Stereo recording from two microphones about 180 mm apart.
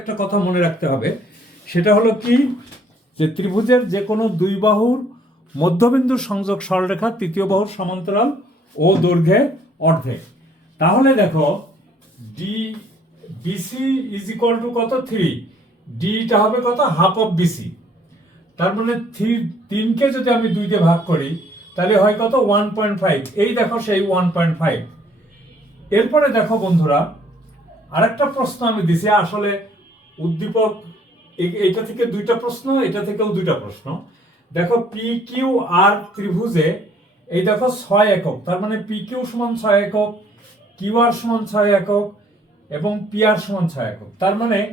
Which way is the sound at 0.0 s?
50° left (ahead or behind).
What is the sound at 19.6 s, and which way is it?
Speech, 20° left (ahead or behind).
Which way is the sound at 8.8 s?
60° left (ahead or behind).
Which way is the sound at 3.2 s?
30° left (ahead or behind).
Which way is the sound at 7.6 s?
40° left (ahead or behind).